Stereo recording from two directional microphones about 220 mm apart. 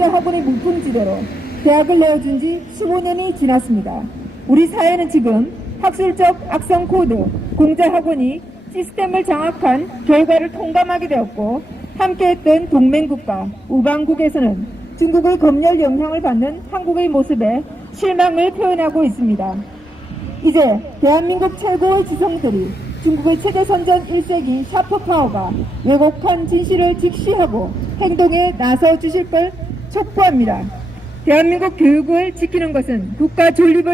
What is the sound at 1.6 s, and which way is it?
A woman's voice, 20° right (ahead or behind).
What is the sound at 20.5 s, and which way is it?
A man's voice, 15° right (ahead or behind).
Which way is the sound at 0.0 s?
15° right (ahead or behind).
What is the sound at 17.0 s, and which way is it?
A man's voice, 5° left (ahead or behind).